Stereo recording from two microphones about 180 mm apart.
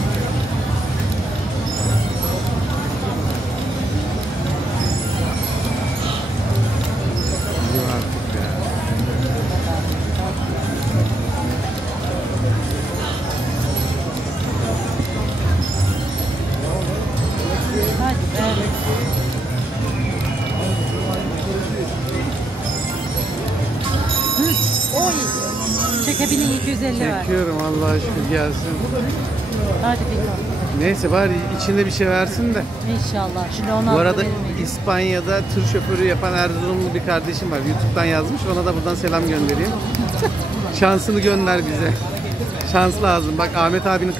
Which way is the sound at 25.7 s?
30° right (ahead or behind).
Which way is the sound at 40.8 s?
5° right (ahead or behind).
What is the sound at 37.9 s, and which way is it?
Speech, 5° right (ahead or behind).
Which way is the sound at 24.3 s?
30° right (ahead or behind).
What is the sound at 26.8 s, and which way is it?
Speech, centre (ahead or behind).